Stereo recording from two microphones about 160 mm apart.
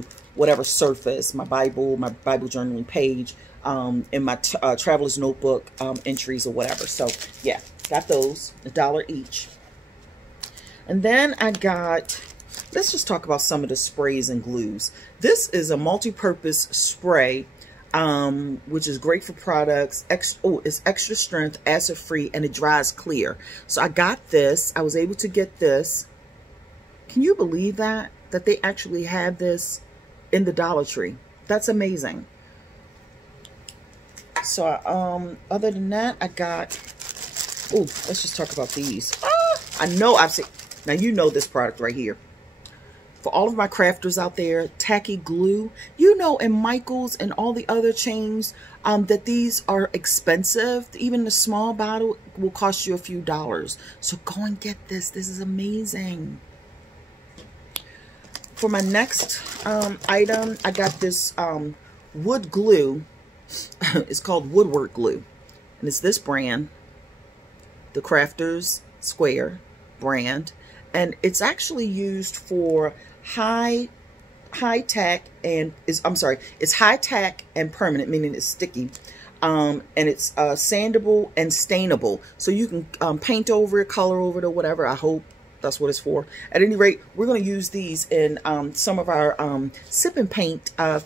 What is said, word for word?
whatever surface, my Bible, my Bible journaling page, um, and my t uh, traveler's notebook um, entries or whatever. So yeah, got those, a dollar each. And then I got, let's just talk about some of the sprays and glues. This is a multi-purpose spray, um, which is great for products. Ex oh, it's extra strength, acid free, and it dries clear. So I got this. I was able to get this. Can you believe that? That they actually had this in the Dollar Tree. That's amazing. So, um, other than that, I got, oh, let's just talk about these. Ah, I know I've seen, now you know this product right here. For all of my crafters out there, tacky glue, you know, in Michael's and all the other chains, um, that these are expensive. Even the small bottle will cost you a few dollars. So go and get this. This is amazing. For my next um, item, I got this um, wood glue. It's called Woodwork Glue. And it's this brand, the Crafters Square brand. And it's actually used for high, high tack and is, I'm sorry, it's high tack and permanent, meaning it's sticky. Um, and it's uh, sandable and stainable. So you can um, paint over it, color over it or whatever, I hope. That's what it's for. At any rate, we're going to use these in um, some of our um, sip and paint uh,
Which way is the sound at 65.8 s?
15° left (ahead or behind).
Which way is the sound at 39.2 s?
5° left (ahead or behind).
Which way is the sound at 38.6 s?
Centre (ahead or behind).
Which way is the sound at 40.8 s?
15° left (ahead or behind).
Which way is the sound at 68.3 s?
15° left (ahead or behind).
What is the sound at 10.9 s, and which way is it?
A man's voice, 5° left (ahead or behind).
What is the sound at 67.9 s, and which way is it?
Speech, 15° left (ahead or behind).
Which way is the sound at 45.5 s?
15° left (ahead or behind).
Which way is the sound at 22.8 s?
15° left (ahead or behind).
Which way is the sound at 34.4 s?
10° left (ahead or behind).